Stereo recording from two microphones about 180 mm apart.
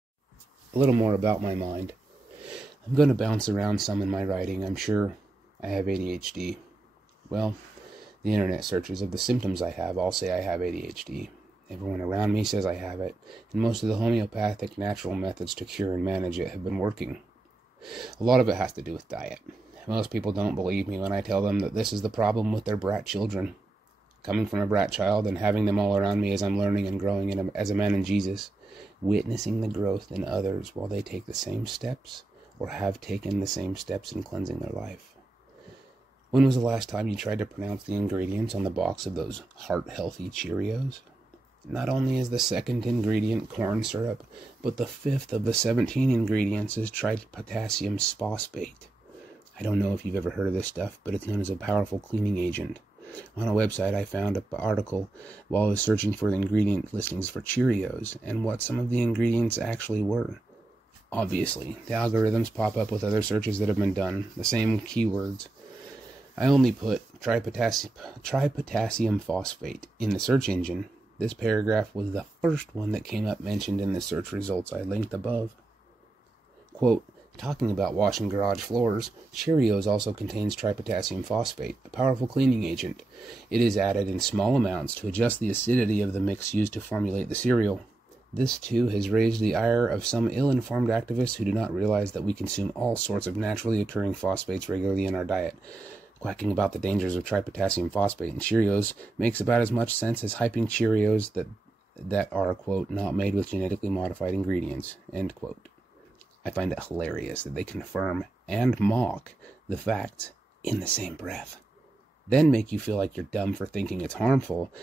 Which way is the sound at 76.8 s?
Centre (ahead or behind).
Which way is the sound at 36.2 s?
Centre (ahead or behind).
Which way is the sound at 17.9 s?
Centre (ahead or behind).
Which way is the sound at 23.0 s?
Centre (ahead or behind).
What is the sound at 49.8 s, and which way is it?
Speech, 10° left (ahead or behind).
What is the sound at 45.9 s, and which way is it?
Speech, 5° left (ahead or behind).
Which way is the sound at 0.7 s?
10° right (ahead or behind).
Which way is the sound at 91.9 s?
5° left (ahead or behind).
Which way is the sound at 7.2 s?
5° right (ahead or behind).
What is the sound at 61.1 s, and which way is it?
Speech, 5° left (ahead or behind).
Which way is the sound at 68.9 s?
5° left (ahead or behind).